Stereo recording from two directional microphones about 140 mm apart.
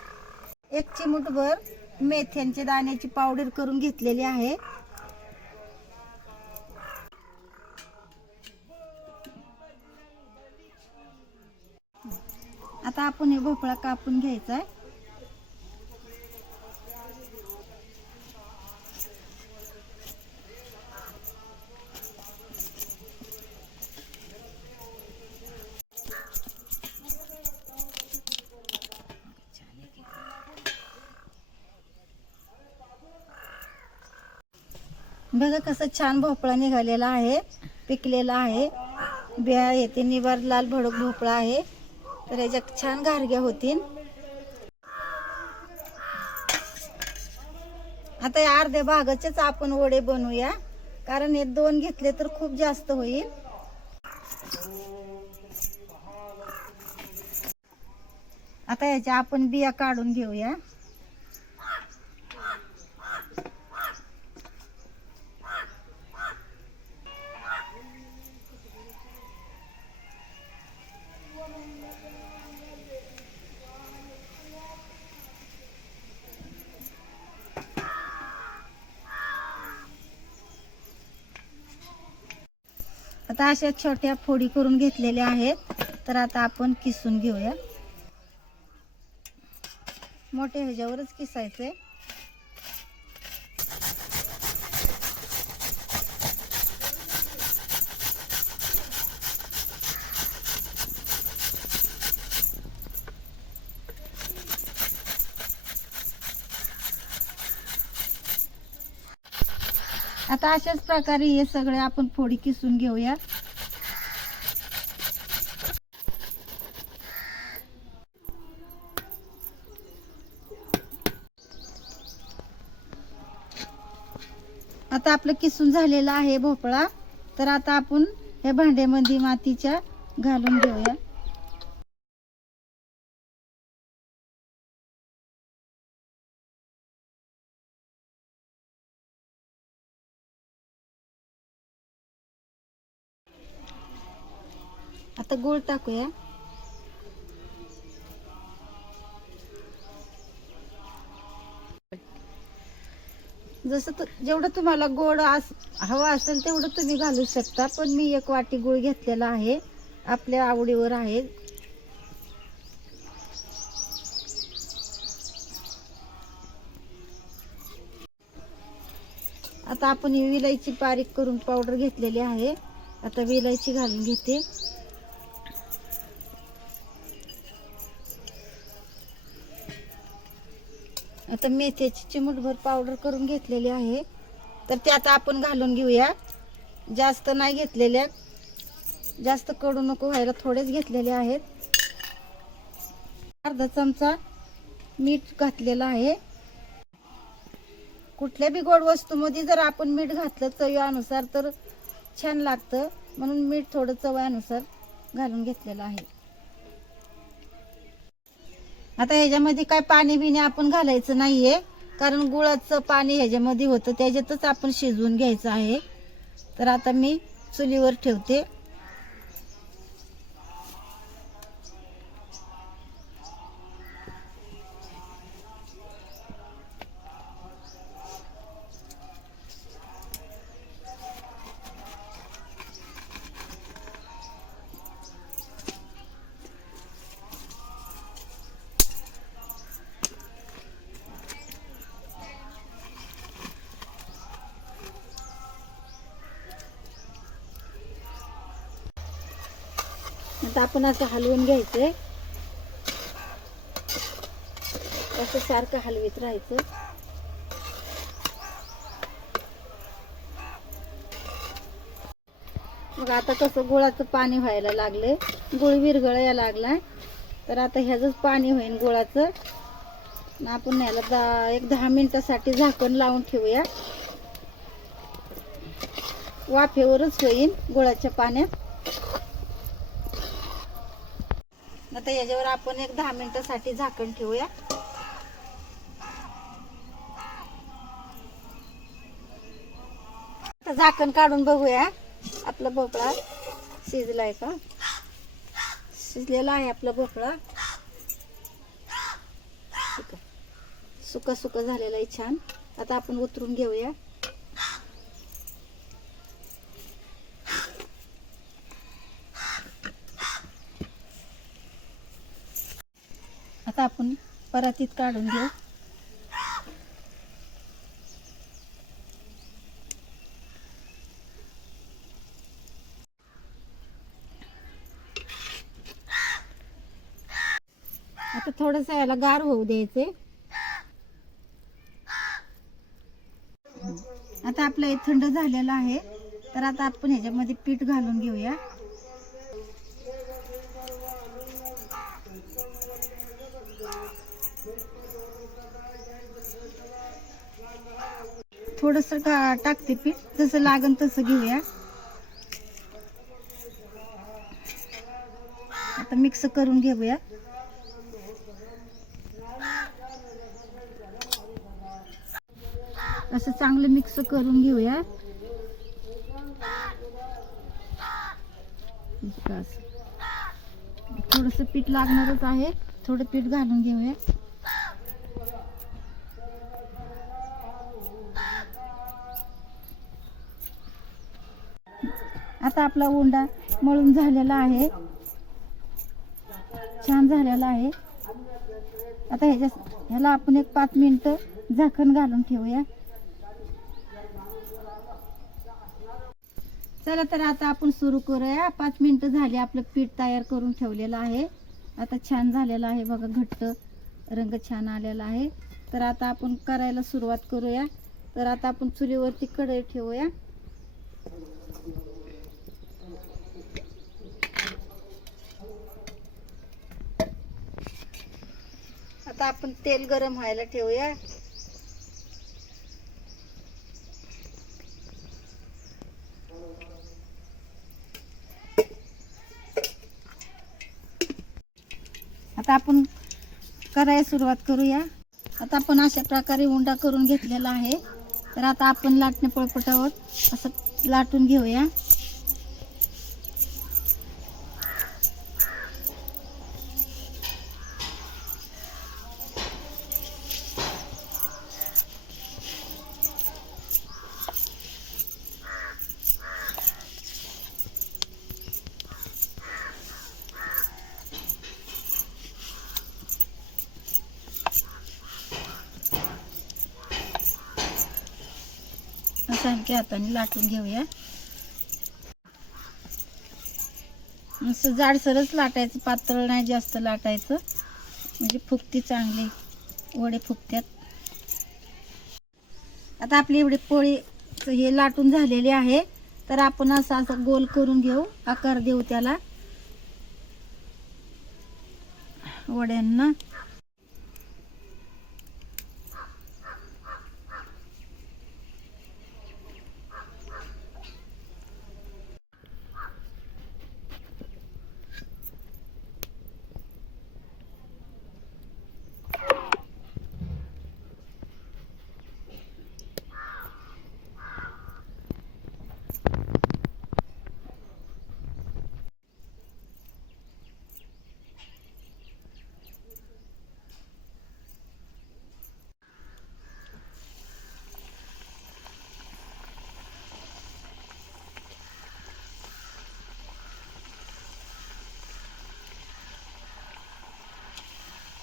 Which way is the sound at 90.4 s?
20° right (ahead or behind).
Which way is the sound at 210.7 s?
35° right (ahead or behind).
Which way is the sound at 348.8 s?
25° right (ahead or behind).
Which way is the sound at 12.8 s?
10° right (ahead or behind).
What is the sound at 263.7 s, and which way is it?
Speech, 35° left (ahead or behind).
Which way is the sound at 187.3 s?
50° right (ahead or behind).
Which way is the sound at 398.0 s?
35° right (ahead or behind).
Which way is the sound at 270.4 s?
50° left (ahead or behind).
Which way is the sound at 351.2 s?
25° right (ahead or behind).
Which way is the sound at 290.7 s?
30° left (ahead or behind).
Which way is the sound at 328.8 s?
35° right (ahead or behind).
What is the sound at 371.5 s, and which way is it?
Speech, 25° right (ahead or behind).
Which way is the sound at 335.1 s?
25° right (ahead or behind).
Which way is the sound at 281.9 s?
5° left (ahead or behind).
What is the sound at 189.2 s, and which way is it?
A woman's voice, 40° right (ahead or behind).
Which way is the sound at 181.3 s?
70° right (ahead or behind).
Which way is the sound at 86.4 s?
15° right (ahead or behind).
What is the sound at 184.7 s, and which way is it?
Speech, 55° right (ahead or behind).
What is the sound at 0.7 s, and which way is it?
A woman's voice, 25° right (ahead or behind).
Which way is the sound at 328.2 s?
15° right (ahead or behind).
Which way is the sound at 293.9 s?
20° left (ahead or behind).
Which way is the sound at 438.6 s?
20° right (ahead or behind).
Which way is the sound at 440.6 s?
5° right (ahead or behind).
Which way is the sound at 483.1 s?
15° right (ahead or behind).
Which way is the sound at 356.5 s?
20° right (ahead or behind).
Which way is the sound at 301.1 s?
35° left (ahead or behind).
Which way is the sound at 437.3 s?
5° right (ahead or behind).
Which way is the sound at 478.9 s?
5° right (ahead or behind).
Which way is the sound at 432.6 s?
10° right (ahead or behind).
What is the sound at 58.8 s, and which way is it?
A woman's voice, 20° right (ahead or behind).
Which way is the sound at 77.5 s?
Centre (ahead or behind).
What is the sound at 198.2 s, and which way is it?
A woman's voice, 30° right (ahead or behind).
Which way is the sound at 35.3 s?
15° right (ahead or behind).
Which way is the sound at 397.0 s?
30° right (ahead or behind).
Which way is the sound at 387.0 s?
15° right (ahead or behind).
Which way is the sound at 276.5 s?
50° left (ahead or behind).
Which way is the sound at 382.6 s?
20° right (ahead or behind).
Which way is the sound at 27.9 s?
5° right (ahead or behind).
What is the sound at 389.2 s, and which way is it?
Speech, 25° right (ahead or behind).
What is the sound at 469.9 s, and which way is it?
A woman's voice, 10° right (ahead or behind).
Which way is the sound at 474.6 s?
15° right (ahead or behind).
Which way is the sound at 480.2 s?
15° right (ahead or behind).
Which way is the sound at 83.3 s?
15° right (ahead or behind).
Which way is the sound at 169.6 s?
35° right (ahead or behind).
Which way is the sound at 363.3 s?
25° right (ahead or behind).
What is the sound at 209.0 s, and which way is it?
Speech, 30° right (ahead or behind).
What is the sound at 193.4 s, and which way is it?
Speech, 40° right (ahead or behind).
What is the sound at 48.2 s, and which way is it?
A woman's voice, 25° right (ahead or behind).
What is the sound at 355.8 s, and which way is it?
Crow, 10° right (ahead or behind).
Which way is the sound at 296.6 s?
50° left (ahead or behind).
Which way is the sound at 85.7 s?
5° right (ahead or behind).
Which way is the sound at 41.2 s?
30° right (ahead or behind).